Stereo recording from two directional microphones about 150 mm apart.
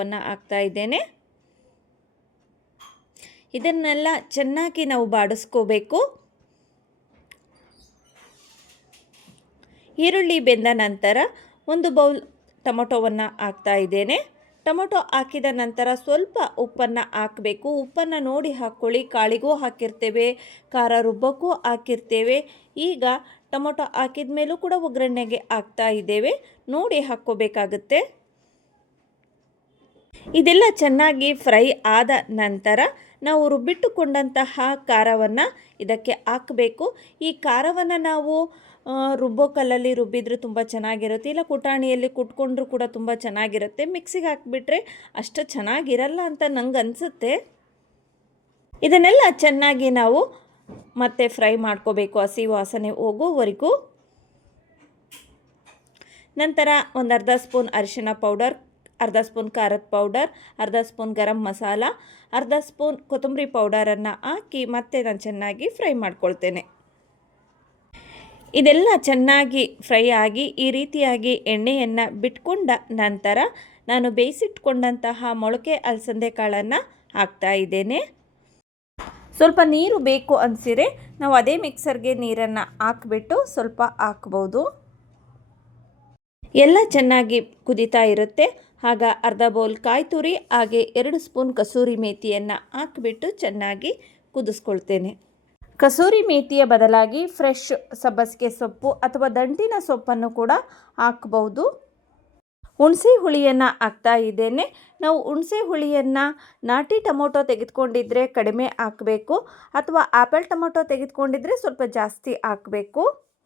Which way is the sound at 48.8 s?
45° left (ahead or behind).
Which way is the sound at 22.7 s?
35° left (ahead or behind).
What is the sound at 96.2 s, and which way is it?
A woman's voice, 35° left (ahead or behind).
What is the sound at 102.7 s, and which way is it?
A woman's voice, 15° left (ahead or behind).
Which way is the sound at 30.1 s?
45° left (ahead or behind).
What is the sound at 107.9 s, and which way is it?
Speech, 25° right (ahead or behind).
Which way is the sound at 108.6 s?
5° left (ahead or behind).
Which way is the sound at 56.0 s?
45° left (ahead or behind).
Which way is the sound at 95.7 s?
25° left (ahead or behind).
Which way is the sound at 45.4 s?
40° left (ahead or behind).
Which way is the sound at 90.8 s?
35° left (ahead or behind).